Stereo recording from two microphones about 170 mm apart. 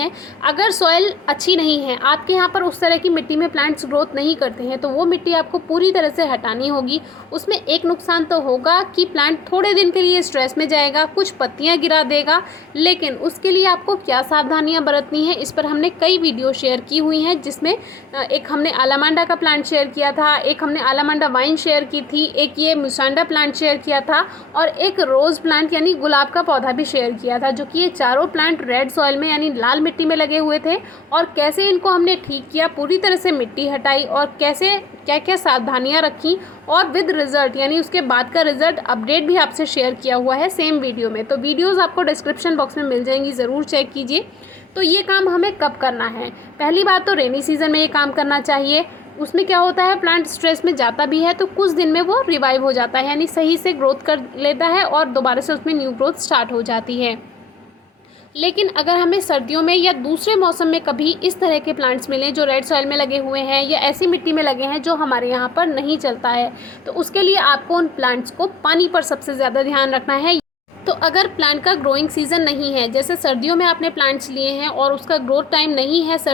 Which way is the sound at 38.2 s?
20° left (ahead or behind).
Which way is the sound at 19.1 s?
20° left (ahead or behind).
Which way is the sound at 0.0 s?
25° left (ahead or behind).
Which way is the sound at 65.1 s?
15° left (ahead or behind).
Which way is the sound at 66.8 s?
5° left (ahead or behind).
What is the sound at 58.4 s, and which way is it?
A woman's voice, 35° left (ahead or behind).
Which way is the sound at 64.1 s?
10° left (ahead or behind).